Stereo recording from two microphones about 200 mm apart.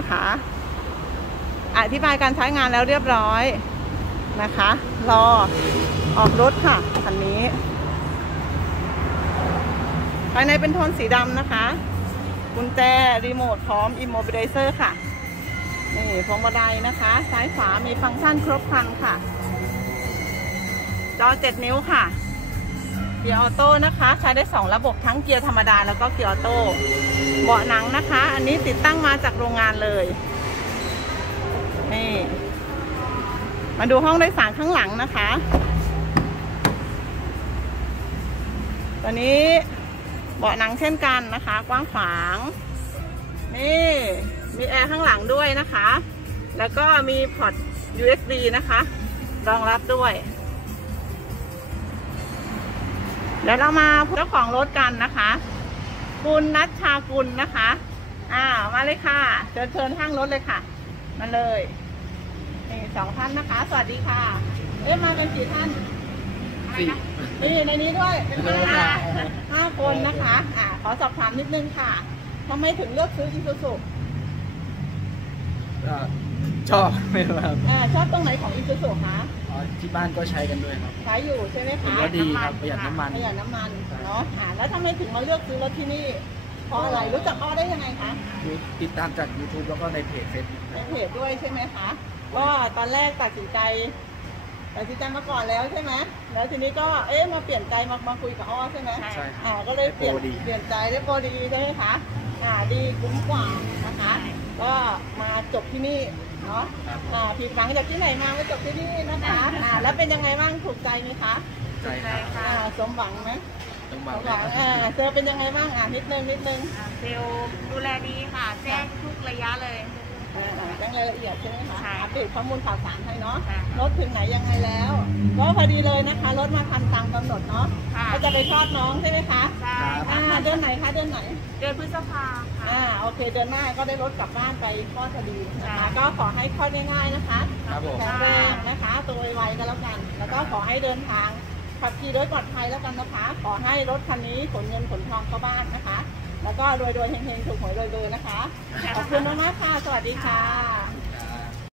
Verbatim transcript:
ค่ะอธิบายการใช้งานแล้วเรียบร้อยนะคะรอออกรถค่ะคันนี้ภายในเป็นโทนสีดำนะคะกุญแจรีโมทพร้อมอิมโมบิไลเซอร์ค่ะนี่พวงมาลัยนะคะซ้ายขวามีฟังก์ชันครบครันค่ะจอเจ็ดนิ้วค่ะเกียร์ออโต้นะคะใช้ได้สองระบบทั้งเกียร์ธรรมดาแล้วก็เกียร์ออโต้เบาะหนังนะคะอันนี้ติดตั้งมาจากโรงงานเลยนี่มาดูห้องโดยสารข้างหลังนะคะตัวนี้เบาะหนังเช่นกันนะคะกว้างขวางนี่มีแอร์ข้างหลังด้วยนะคะแล้วก็มีพอร์ต ยู เอส บี นะคะรองรับด้วยเดี๋ยวเรามาพูดเจ้าของรถกันนะคะคุณนัชชากุลนะคะอ่ามาเลยค่ะเชิญเชิญห้างรถเลยค่ะมาเลยนี่สองท่านนะคะสวัสดีค่ะเอ๊ะมากันกี่ท่านสี่นี่ในนี้ด้วยเป็นห้าห้าคนนะคะอ่าขอสอบถามนิดนึงค่ะทำไมถึงเลือกซื้ออีซูซูชอบไม่รู้ครับอ่าชอบตรงไหนของอีซูซูคะอ๋อที่บ้านก็ใช้กันด้วยครับใช้อยู่ใช่ไหมคะดีครับประหยัดน้ำมันประหยัดน้ำมันเนาะอ่าแล้วทำไมถึงมาเลือกซื้อรถที่นี่เพราะอะไรรู้จักพ่อได้ยังไงคะติดตามจาก ยูทูบ แล้วก็ในเพจเฟซบุ๊กในเพจด้วยใช่ไหมคะก็ตอนแรกตัดสินใจตัดสินใจมาก่อนแล้วใช่ไหมแล้วทีนี้ก็เอ๊ะมาเปลี่ยนใจมามาคุยกับอ้อใช่ไหมใช่อ่าก็เลยเปลี่ยนเปลี่ยนใจได้โปรดีใช่ไหมคะอ่าดีคุ้มกว่านะคะก็มาจบที่นี่เนาะอ่าผิดหวังจากที่ไหนมามาจบที่นี่นะคะอ่าแล้วเป็นยังไงบ้างถูกใจไหมคะใจค่ะอ่าสมหวังไหมสมหวังอ่าเซลเป็นยังไงบ้างอ่านิดนึงนิดนึงเซลดูแลดีค่ะแจ้งทุกระยะเลยแจ้งรายละเอียดใช่ไหมคะอัปเดตข้อมูลข่าวสารให้เนาะรถถึงไหนยังไงแล้วก็พอดีเลยนะคะรถมาทันตามกำหนดเนาะก็จะไปคลอดน้องใช่ไหมคะใช่ค่ะเดือนไหนคะเดือนไหนเดือนพฤษภาค่ะอ่าโอเคเดือนหน้าก็ได้รถกลับบ้านไปคลอดพอดีนะคะก็ขอให้คลอดง่ายๆนะคะแข็งแรงนะคะตัวไวๆก็แล้วกันแล้วก็ขอให้เดินทางขับขี่โดยปลอดภัยแล้วกันนะคะขอให้รถคันนี้ขนเงินขนทองเข้าบ้านนะคะแล้วก็รวยๆเฮงๆถูกหวยรวยๆนะคะขอบคุณมากๆค่ะสวัสดีค่ะ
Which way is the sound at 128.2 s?
25° right (ahead or behind).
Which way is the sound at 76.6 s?
15° left (ahead or behind).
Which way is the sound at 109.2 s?
25° right (ahead or behind).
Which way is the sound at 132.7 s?
25° right (ahead or behind).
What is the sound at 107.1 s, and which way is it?
Speech, 25° right (ahead or behind).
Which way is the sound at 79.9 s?
15° left (ahead or behind).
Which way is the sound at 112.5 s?
25° right (ahead or behind).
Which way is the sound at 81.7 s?
25° right (ahead or behind).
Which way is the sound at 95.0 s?
25° right (ahead or behind).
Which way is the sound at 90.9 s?
25° right (ahead or behind).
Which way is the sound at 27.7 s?
Centre (ahead or behind).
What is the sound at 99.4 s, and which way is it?
Speech, 25° right (ahead or behind).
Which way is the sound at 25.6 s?
15° right (ahead or behind).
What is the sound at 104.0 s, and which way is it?
Speech, 25° right (ahead or behind).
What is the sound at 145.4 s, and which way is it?
Speech, 25° right (ahead or behind).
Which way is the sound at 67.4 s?
25° right (ahead or behind).